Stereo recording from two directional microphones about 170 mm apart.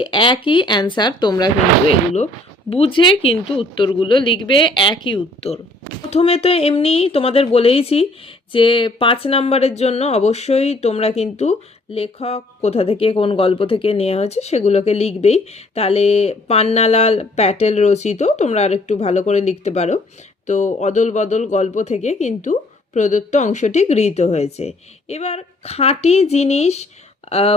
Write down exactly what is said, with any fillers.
একই অ্যান্সার, তোমরা কিন্তু এগুলো বুঝে কিন্তু উত্তরগুলো লিখবে, একই উত্তর। প্রথমে তো এমনি তোমাদের বলেইছি যে পাঁচ নাম্বারের জন্য অবশ্যই তোমরা কিন্তু লেখক কোথা থেকে কোন গল্প থেকে নেওয়া হয়েছে সেগুলোকে লিখবেই। তাহলে পান্নালাল প্যাটেল রচিত, তোমরা আর একটু ভালো করে লিখতে পারো। তো অদল বদল গল্প থেকে কিন্তু প্রদত্ত অংশটি গৃহীত হয়েছে। এবার খাঁটি জিনিস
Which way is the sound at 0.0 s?
25° left (ahead or behind).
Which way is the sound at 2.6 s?
35° left (ahead or behind).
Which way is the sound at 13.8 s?
35° left (ahead or behind).